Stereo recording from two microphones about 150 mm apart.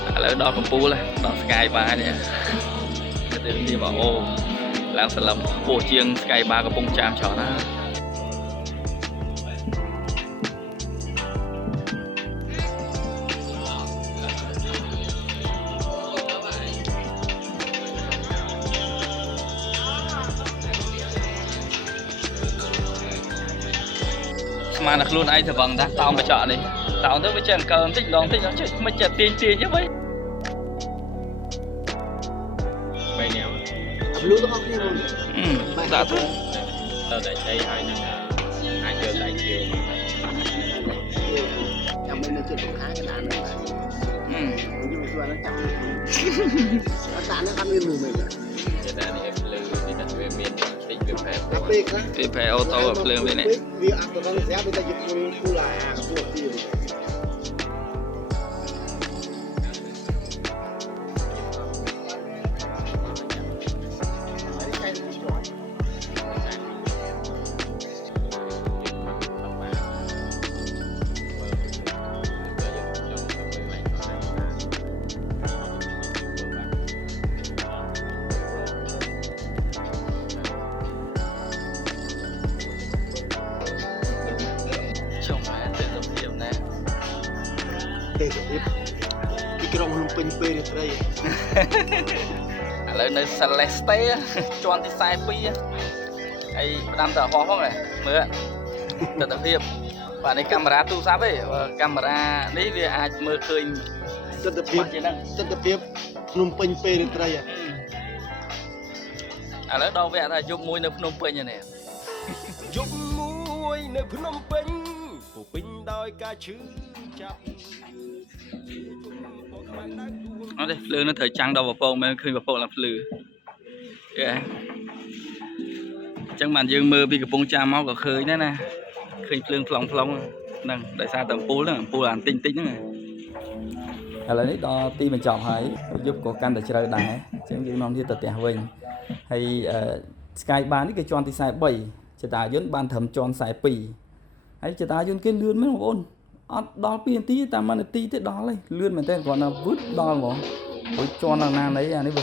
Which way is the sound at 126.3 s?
10° right (ahead or behind).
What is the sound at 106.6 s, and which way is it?
A man's voice, 65° right (ahead or behind).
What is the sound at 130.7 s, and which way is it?
A man's voice, 15° right (ahead or behind).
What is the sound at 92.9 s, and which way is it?
Speech, 15° left (ahead or behind).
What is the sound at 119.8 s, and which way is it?
Speech, 5° right (ahead or behind).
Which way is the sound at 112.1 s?
Centre (ahead or behind).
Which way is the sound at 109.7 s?
15° left (ahead or behind).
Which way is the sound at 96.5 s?
20° left (ahead or behind).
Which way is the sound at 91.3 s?
20° left (ahead or behind).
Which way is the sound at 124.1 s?
10° right (ahead or behind).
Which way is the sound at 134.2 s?
20° left (ahead or behind).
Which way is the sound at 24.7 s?
Centre (ahead or behind).